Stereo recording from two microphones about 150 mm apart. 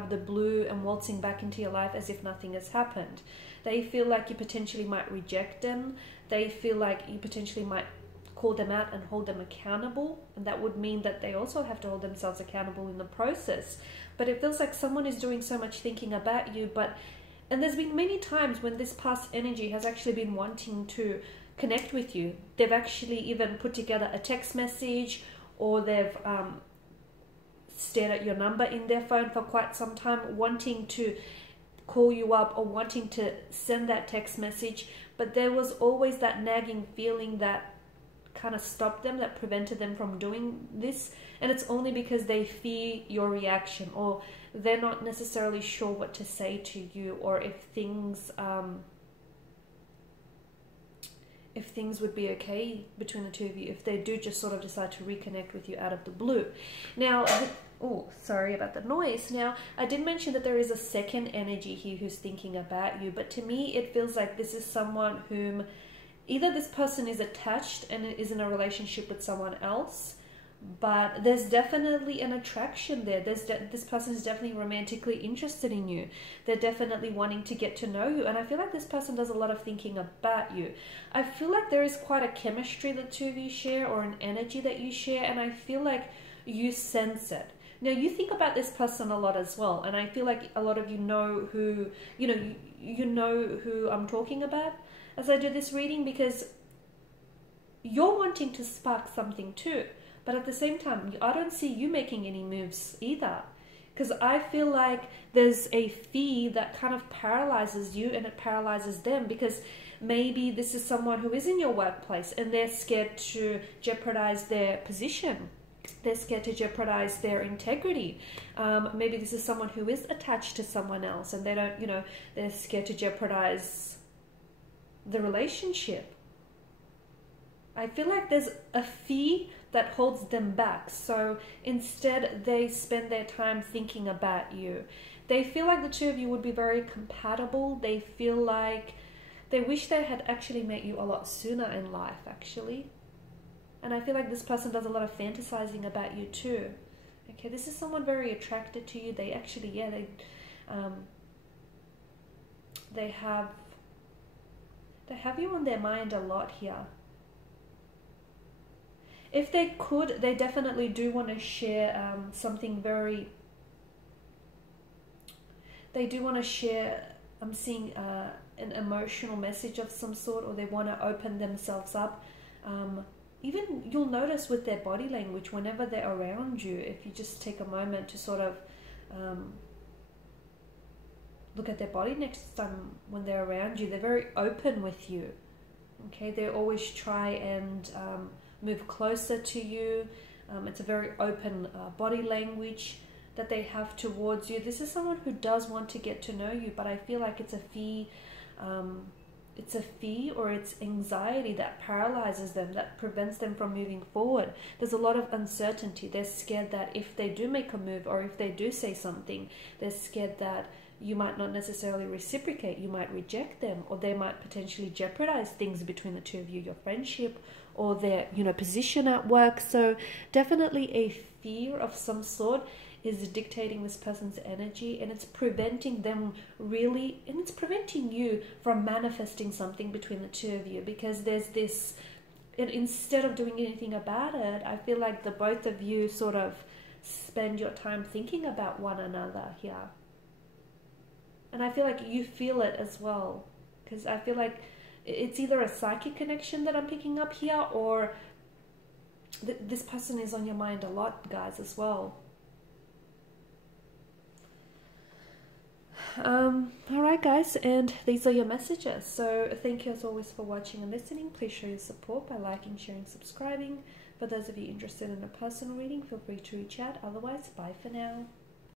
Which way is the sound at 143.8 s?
40° right (ahead or behind).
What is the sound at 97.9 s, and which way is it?
A woman's voice, 40° right (ahead or behind).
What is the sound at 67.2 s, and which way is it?
A woman's voice, 40° right (ahead or behind).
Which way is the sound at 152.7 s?
40° right (ahead or behind).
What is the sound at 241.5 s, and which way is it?
Speech, 40° right (ahead or behind).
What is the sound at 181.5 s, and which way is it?
Speech, 40° right (ahead or behind).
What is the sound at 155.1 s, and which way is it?
Speech, 40° right (ahead or behind).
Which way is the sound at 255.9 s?
30° right (ahead or behind).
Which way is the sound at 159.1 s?
40° right (ahead or behind).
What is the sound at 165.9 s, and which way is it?
A woman's voice, 45° right (ahead or behind).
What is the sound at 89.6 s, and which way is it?
A woman's voice, 40° right (ahead or behind).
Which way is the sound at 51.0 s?
40° right (ahead or behind).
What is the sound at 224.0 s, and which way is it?
Speech, 40° right (ahead or behind).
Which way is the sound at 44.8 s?
40° right (ahead or behind).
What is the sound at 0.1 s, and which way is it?
Speech, 40° right (ahead or behind).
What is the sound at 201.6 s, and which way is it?
A woman's voice, 40° right (ahead or behind).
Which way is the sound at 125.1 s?
45° right (ahead or behind).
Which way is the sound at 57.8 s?
25° right (ahead or behind).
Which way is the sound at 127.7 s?
40° right (ahead or behind).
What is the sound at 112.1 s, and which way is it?
A woman's voice, 40° right (ahead or behind).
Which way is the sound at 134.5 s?
40° right (ahead or behind).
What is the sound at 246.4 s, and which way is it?
A woman's voice, 40° right (ahead or behind).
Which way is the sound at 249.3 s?
40° right (ahead or behind).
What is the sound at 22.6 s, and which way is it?
A woman's voice, 40° right (ahead or behind).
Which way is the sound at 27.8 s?
40° right (ahead or behind).